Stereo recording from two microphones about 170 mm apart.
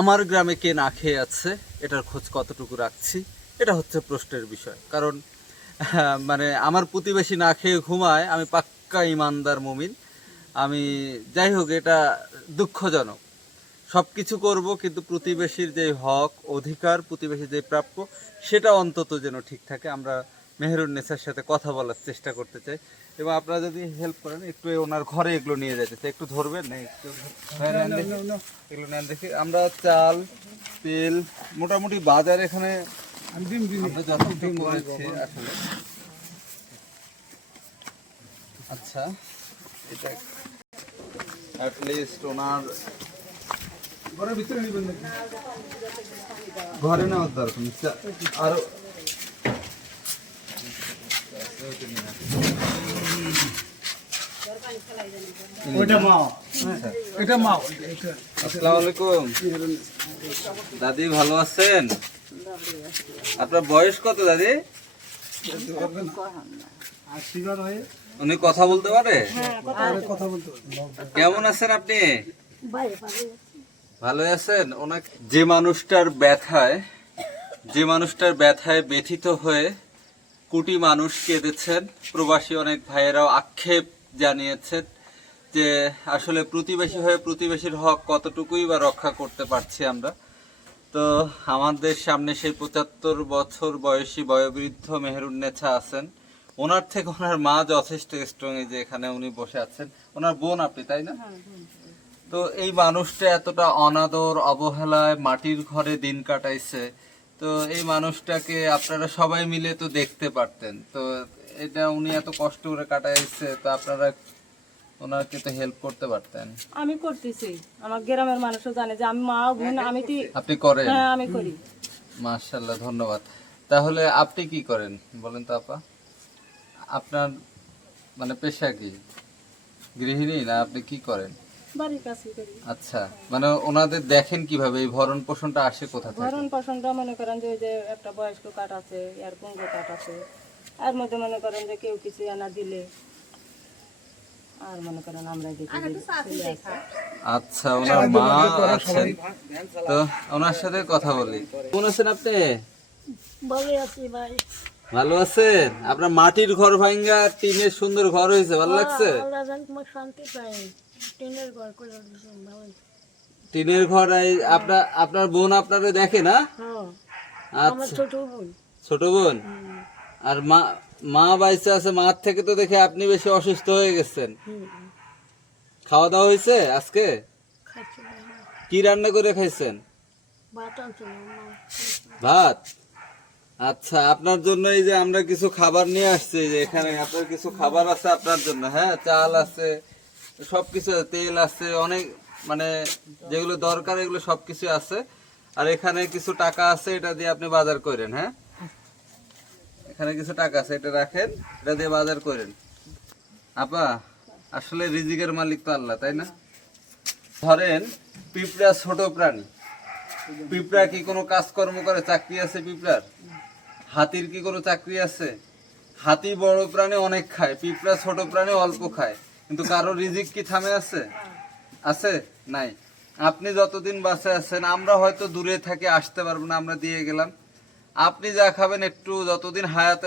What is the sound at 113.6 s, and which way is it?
Speech, 20° left (ahead or behind).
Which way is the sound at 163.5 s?
35° left (ahead or behind).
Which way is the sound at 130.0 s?
25° left (ahead or behind).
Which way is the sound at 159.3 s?
5° right (ahead or behind).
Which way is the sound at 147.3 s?
15° left (ahead or behind).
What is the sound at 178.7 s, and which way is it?
A man's voice, 40° left (ahead or behind).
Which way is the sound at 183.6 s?
40° left (ahead or behind).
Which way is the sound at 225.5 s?
5° right (ahead or behind).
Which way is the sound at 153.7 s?
Centre (ahead or behind).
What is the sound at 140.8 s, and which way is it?
A man's voice, centre (ahead or behind).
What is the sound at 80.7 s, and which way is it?
A man's voice, centre (ahead or behind).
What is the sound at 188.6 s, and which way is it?
A man's voice, 20° right (ahead or behind).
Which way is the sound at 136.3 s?
Centre (ahead or behind).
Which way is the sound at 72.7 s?
20° right (ahead or behind).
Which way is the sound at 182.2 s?
40° left (ahead or behind).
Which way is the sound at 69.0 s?
55° right (ahead or behind).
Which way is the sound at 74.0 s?
15° right (ahead or behind).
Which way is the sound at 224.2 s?
10° left (ahead or behind).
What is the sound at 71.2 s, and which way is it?
Speech, 45° right (ahead or behind).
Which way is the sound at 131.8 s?
Centre (ahead or behind).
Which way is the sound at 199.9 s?
15° left (ahead or behind).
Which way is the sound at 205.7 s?
20° left (ahead or behind).